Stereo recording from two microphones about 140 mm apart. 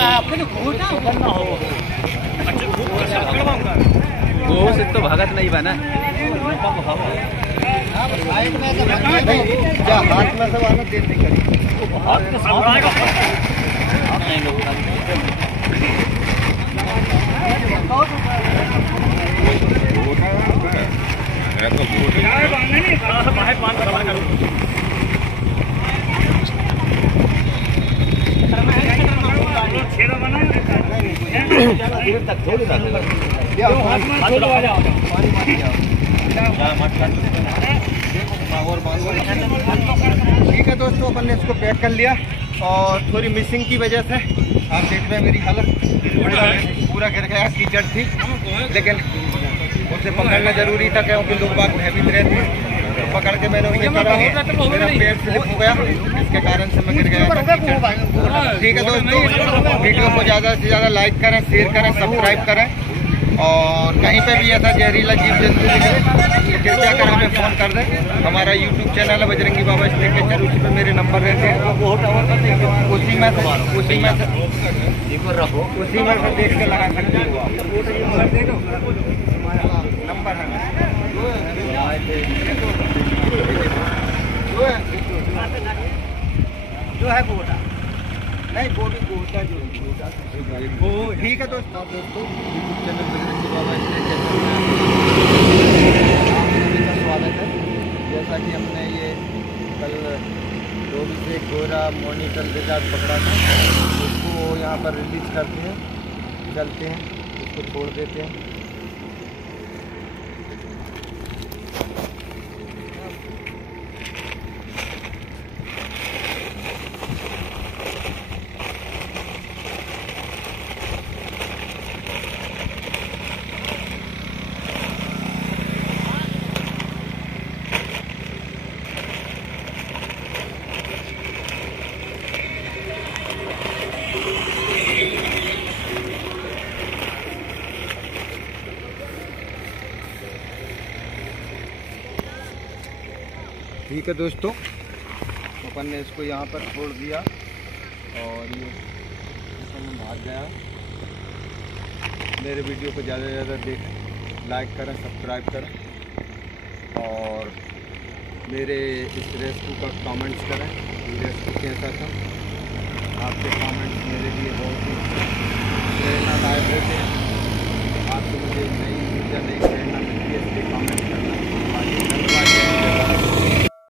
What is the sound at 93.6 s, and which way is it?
Speech, 5° left (ahead or behind).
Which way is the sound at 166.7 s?
55° right (ahead or behind).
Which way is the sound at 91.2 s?
15° left (ahead or behind).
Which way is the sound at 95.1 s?
25° right (ahead or behind).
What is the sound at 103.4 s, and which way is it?
Vehicle, 70° right (ahead or behind).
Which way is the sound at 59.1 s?
5° left (ahead or behind).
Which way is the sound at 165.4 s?
5° right (ahead or behind).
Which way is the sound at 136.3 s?
15° left (ahead or behind).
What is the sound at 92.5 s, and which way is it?
Speech, 30° left (ahead or behind).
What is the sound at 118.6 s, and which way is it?
Vehicle, 10° left (ahead or behind).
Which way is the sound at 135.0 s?
40° right (ahead or behind).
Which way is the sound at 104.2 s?
20° left (ahead or behind).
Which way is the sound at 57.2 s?
Centre (ahead or behind).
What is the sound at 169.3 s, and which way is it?
Speech, 15° right (ahead or behind).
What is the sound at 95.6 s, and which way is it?
Train, 65° right (ahead or behind).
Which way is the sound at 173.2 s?
40° right (ahead or behind).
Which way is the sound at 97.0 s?
20° right (ahead or behind).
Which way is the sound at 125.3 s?
45° right (ahead or behind).